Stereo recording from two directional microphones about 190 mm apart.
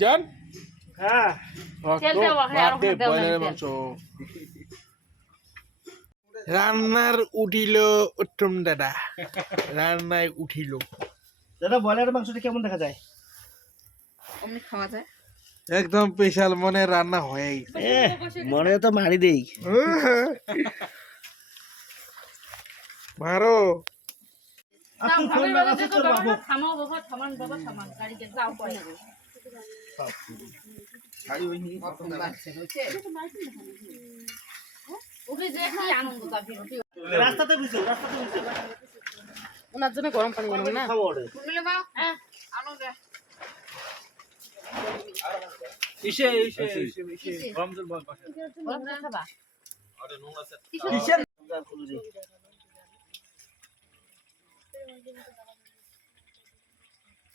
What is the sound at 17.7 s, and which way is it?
Speech, 50° left (ahead or behind).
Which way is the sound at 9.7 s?
30° right (ahead or behind).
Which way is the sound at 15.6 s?
15° left (ahead or behind).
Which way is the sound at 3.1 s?
20° right (ahead or behind).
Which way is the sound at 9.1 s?
55° left (ahead or behind).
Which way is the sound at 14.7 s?
65° right (ahead or behind).